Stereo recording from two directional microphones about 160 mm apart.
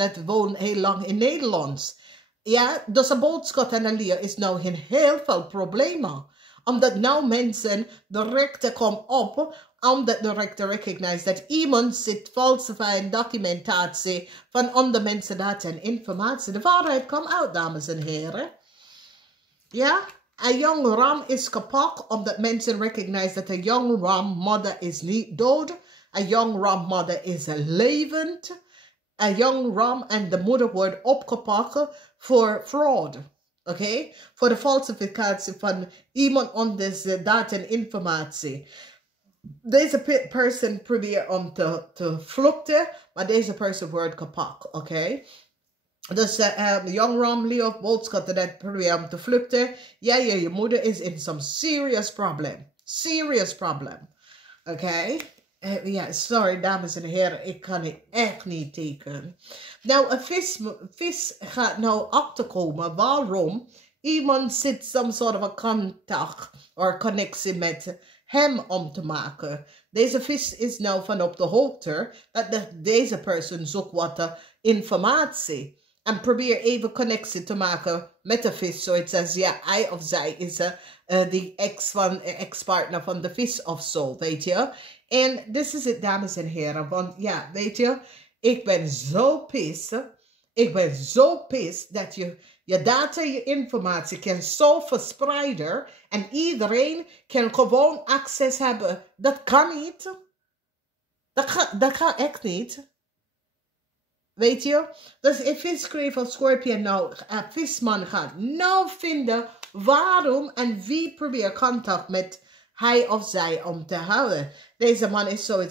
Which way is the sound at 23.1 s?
25° right (ahead or behind).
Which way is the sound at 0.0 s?
30° right (ahead or behind).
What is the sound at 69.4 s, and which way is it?
Speech, 35° right (ahead or behind).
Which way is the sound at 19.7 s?
25° right (ahead or behind).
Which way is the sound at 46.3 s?
30° right (ahead or behind).